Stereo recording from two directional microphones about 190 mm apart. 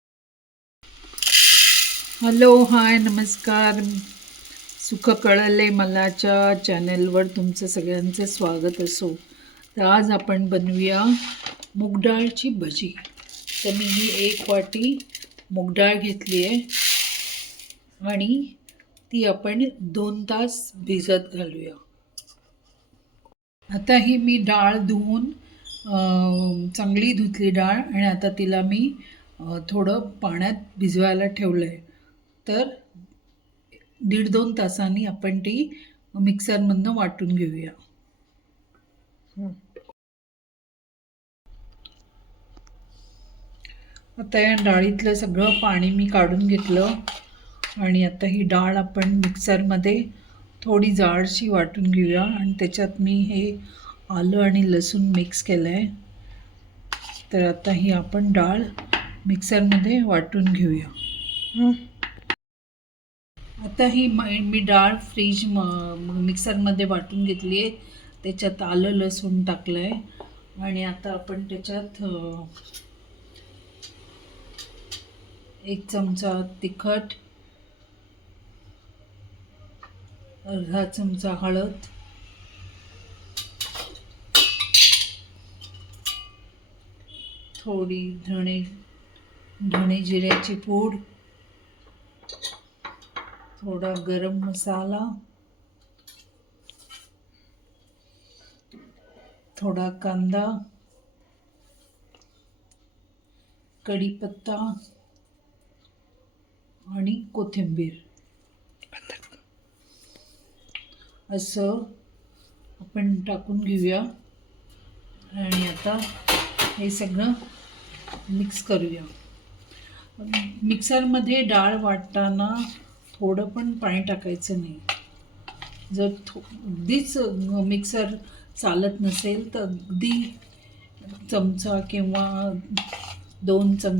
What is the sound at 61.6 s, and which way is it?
Speech, centre (ahead or behind).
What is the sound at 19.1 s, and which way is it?
Speech, 60° right (ahead or behind).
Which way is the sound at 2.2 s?
65° right (ahead or behind).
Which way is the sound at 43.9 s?
65° right (ahead or behind).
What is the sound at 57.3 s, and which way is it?
A woman's voice, 65° right (ahead or behind).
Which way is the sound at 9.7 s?
65° right (ahead or behind).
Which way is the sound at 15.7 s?
60° right (ahead or behind).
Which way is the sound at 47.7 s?
65° right (ahead or behind).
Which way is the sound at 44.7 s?
65° right (ahead or behind).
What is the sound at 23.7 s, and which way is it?
Speech, 65° right (ahead or behind).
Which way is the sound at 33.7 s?
60° right (ahead or behind).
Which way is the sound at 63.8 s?
55° right (ahead or behind).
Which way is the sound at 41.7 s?
40° right (ahead or behind).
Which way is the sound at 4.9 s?
65° right (ahead or behind).